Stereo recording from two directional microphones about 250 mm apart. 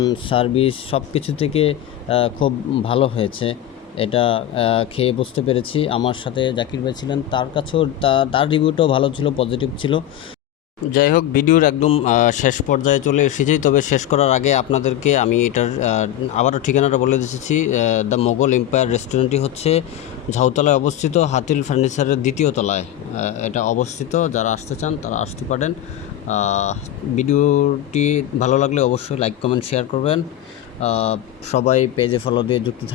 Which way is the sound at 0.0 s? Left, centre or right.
Centre.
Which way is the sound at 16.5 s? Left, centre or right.
Left.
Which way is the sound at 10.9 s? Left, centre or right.
Left.